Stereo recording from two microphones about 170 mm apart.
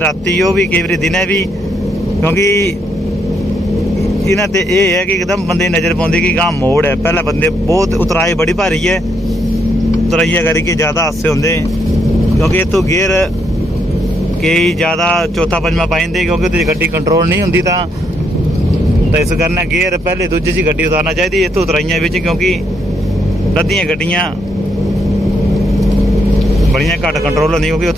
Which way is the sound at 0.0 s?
5° left (ahead or behind).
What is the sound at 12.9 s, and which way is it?
A man's voice, 15° left (ahead or behind).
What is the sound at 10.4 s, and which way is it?
A man's voice, 15° left (ahead or behind).